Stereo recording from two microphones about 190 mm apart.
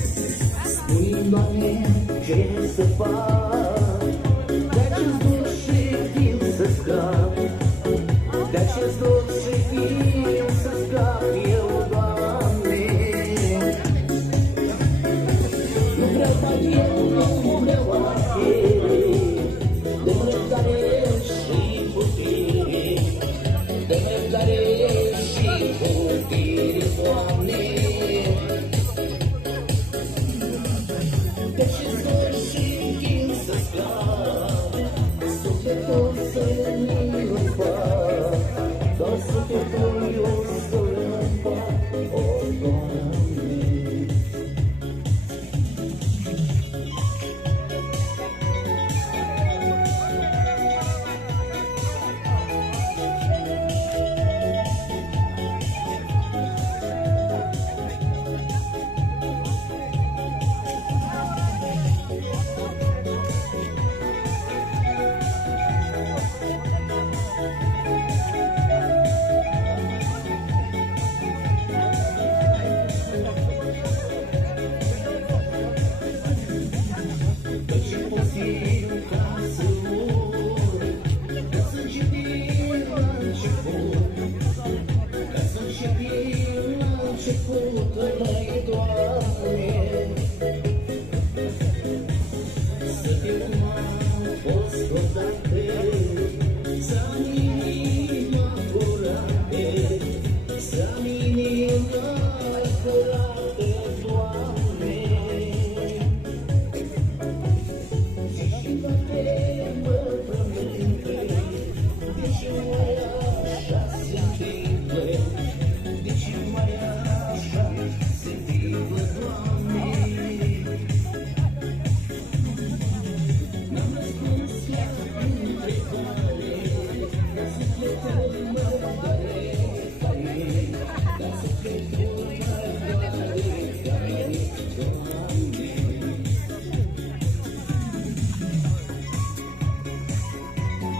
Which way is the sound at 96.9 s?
75° right (ahead or behind).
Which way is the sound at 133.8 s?
60° right (ahead or behind).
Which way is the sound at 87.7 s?
55° right (ahead or behind).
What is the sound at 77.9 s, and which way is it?
Music, 70° right (ahead or behind).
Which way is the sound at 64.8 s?
65° right (ahead or behind).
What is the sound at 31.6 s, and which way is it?
Music, 45° right (ahead or behind).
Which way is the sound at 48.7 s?
65° right (ahead or behind).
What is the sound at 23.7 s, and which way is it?
Music, 55° right (ahead or behind).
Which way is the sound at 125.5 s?
80° right.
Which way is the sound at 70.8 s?
65° right (ahead or behind).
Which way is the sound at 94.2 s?
65° right (ahead or behind).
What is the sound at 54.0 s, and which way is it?
Music, 45° right (ahead or behind).